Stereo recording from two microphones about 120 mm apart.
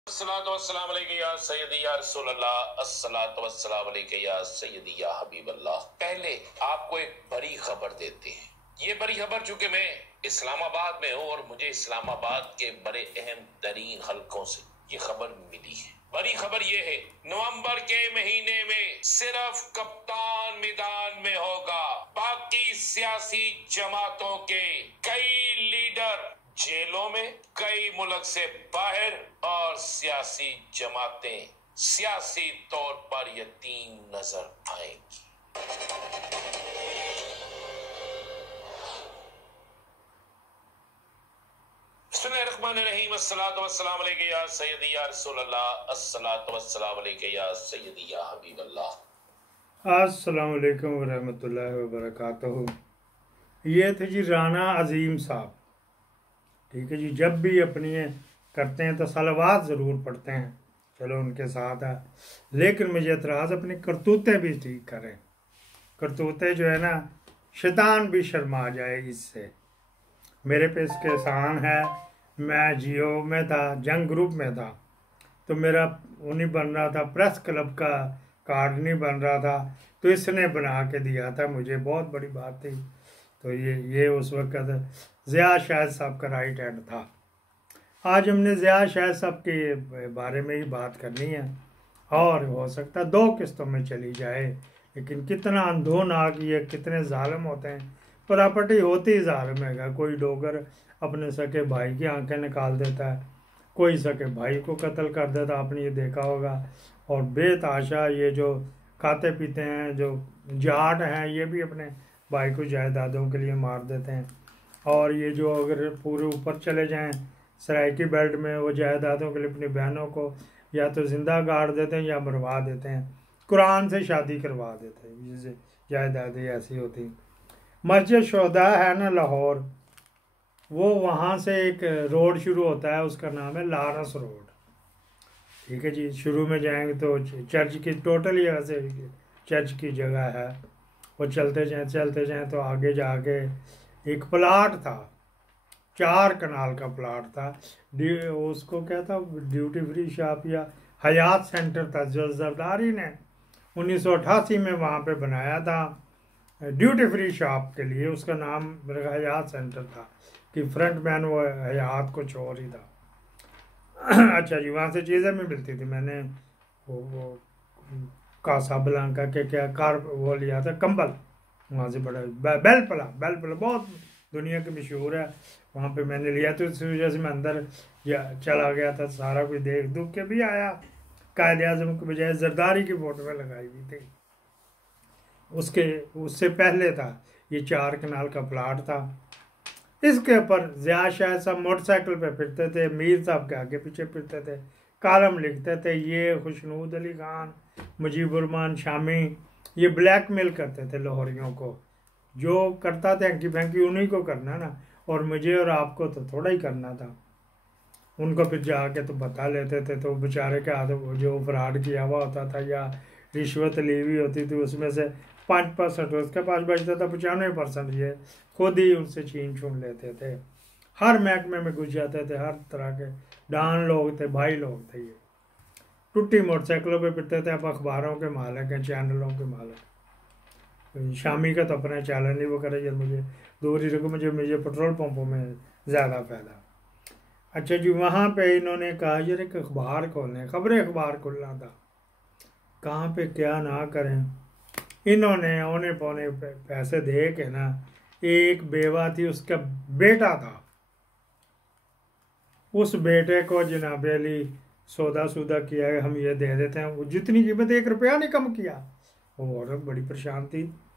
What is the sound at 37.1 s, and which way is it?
Music, centre (ahead or behind).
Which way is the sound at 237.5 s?
Centre (ahead or behind).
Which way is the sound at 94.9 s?
5° right (ahead or behind).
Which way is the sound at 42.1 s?
25° right (ahead or behind).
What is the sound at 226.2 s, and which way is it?
A man's voice, centre (ahead or behind).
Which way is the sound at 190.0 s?
Centre (ahead or behind).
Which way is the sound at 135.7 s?
Centre (ahead or behind).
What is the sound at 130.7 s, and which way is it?
A man's voice, 10° right (ahead or behind).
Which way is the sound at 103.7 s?
5° right (ahead or behind).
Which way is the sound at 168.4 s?
Centre (ahead or behind).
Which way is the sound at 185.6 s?
Centre (ahead or behind).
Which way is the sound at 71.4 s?
5° right (ahead or behind).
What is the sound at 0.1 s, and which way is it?
A man's voice, 5° right (ahead or behind).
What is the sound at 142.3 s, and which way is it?
Speech, centre (ahead or behind).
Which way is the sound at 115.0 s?
Centre (ahead or behind).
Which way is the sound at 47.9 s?
Centre (ahead or behind).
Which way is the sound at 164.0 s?
Centre (ahead or behind).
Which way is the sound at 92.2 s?
Centre (ahead or behind).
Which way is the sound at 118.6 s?
5° right (ahead or behind).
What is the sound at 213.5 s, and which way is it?
A man's voice, centre (ahead or behind).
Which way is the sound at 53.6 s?
Centre (ahead or behind).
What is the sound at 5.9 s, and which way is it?
A man's voice, 15° right (ahead or behind).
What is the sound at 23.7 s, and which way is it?
A man's voice, 15° right (ahead or behind).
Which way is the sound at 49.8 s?
Centre (ahead or behind).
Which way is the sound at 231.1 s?
Centre (ahead or behind).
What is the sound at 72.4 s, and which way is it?
A man's voice, centre (ahead or behind).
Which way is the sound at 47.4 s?
15° right (ahead or behind).